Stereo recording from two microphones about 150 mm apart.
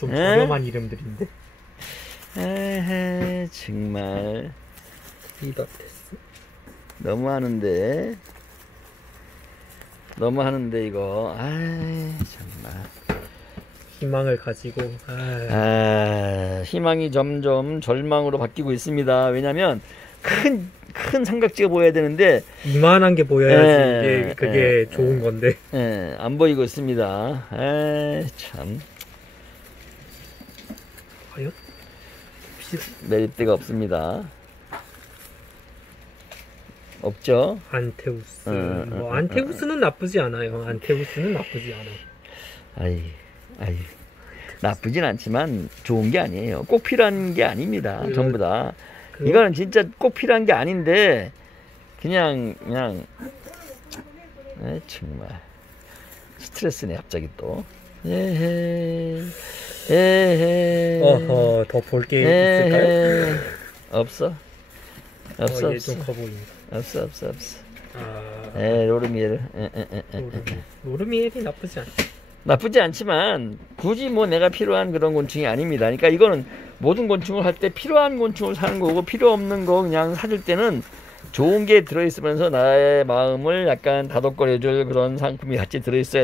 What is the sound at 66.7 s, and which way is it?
Speech, centre (ahead or behind).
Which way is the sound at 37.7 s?
5° left (ahead or behind).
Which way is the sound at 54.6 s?
5° right (ahead or behind).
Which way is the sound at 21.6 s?
Centre (ahead or behind).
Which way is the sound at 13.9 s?
10° left (ahead or behind).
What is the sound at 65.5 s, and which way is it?
Speech, 20° left (ahead or behind).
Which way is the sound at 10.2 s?
5° left (ahead or behind).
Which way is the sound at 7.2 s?
10° left (ahead or behind).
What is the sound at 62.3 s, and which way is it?
Speech, centre (ahead or behind).